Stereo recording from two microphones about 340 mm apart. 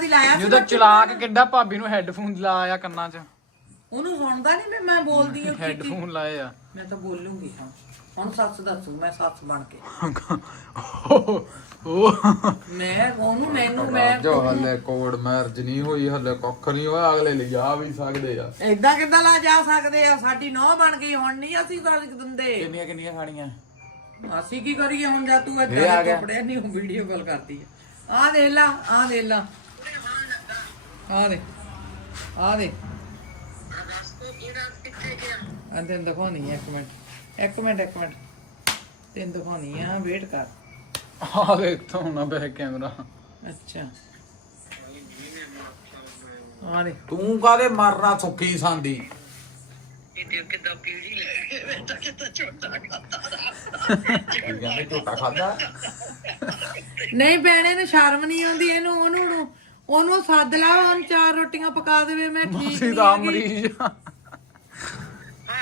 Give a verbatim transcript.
ਲਾਇਆ ਸੀ। ਜਦੋਂ ਚਲਾਕ ਕਿੱਡਾ ਭਾਬੀ ਨੂੰ ਹੈੱਡਫੋਨ ਲਾਇਆ ਕੰਨਾਂ 'ਚ, ਉਹਨੂੰ ਸੁਣਦਾ ਨਹੀਂ ਵੀ ਮੈਂ ਬੋਲਦੀ ਹਾਂ। ਹੈੱਡਫੋਨ ਲਾਏ ਆ। ਮੈਂ ਤਾਂ ਬੋਲੂੰਗੀ ਹਾਂ ਹੁਣ, ਸੱਸ ਦੱਸੂ ਮੈਂ ਸੱਸ ਬਣ ਕੇ। ਮੈਂ ਉਹਨੂੰ ਮੈਨੂੰ ਮੈਂ ਜੋ ਹਲੇ ਕੋਡ ਮੈਰਿਜ ਨਹੀਂ ਹੋਈ, ਹਲੇ ਕੱਖ ਨਹੀਂ ਹੋਇਆ, ਅਗਲੇ ਲਿਜਾ ਵੀ ਸਕਦੇ ਆ। ਏਦਾਂ ਕਿੱਦਾਂ ਲਾ ਜਾ ਸਕਦੇ ਆ? ਸਾਡੀ ਨੌ ਬਣ ਗਈ ਹੁਣ, ਨਹੀਂ ਅਸੀਂ ਦਿੰਦੇ। ਕਿੰਨੀਆਂ ਕਿੰਨੀਆਂ ਖਾਣੀਆਂ ਅਸੀਂ ਕੀ ਕਰੀਏ ਹੁਣ? ਜਾ ਤੂੰ ਏਦਾਂ ਕੱਪੜੇ ਨਹੀਂ ਵੀਡੀਓ ਕਾਲ ਕਰਦੀ ਆ। ਆ ਦੇਖ ਲਾ, ਆ ਦੇਖ ਲਾ, ਆ ਦੇ, ਆ ਦੇ ਤੈਨੂੰ ਦਿਖਾਉਣੀ ਆ। ਇੱਕ ਮਿੰਟ ਇੱਕ ਮਿੰਟ ਇੱਕ ਮਿੰਟ ਤੈਨੂੰ ਦਿਖਾਉਣੀ ਆ, ਵੇਟ ਕਰ। ਆ ਦੇਖ ਤਾਂ ਨਾ ਬੈਕ ਕੈਮਰਾ। ਅੱਛਾ ਆ ਦੇ। ਤੂੰ ਕਾਹਦੇ ਮਰਨਾ ਸੁੱਕੀ ਸਾਂਦੀ? ਇਹ ਦੇਖ ਕਿੱਦਾਂ ਪੀੜੀ ਲੈ ਬੇਟਾ, ਕਿੱਦਾਂ ਝੋਟਾ ਖਾਦਾ। ਕਹਿੰਦੇ ਝੋਟਾ ਖਾਦਾ ਨਹੀਂ ਭੈਣੇ ਨੂੰ ਸ਼ਰਮ ਨਹੀਂ ਆਉਂਦੀ ਇਹਨੂੰ। ਉਹਨੂੰ ਉਹਨੂੰ ਸੱਦ ਲਾ, ਉਹਨੂੰ ਚਾਰ ਰੋਟੀਆਂ ਪਕਾ ਦੇਵੇ। ਮੈਂ ਠੀਕ ਨਹੀਂ, ਮਰੀਜ਼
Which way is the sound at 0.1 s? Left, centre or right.
Right.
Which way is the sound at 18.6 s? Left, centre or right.
Right.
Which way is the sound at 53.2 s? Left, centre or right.
Right.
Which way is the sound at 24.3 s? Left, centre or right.
Right.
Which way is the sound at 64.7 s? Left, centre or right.
Centre.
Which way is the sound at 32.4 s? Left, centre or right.
Right.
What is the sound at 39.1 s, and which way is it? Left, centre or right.
Speech, right.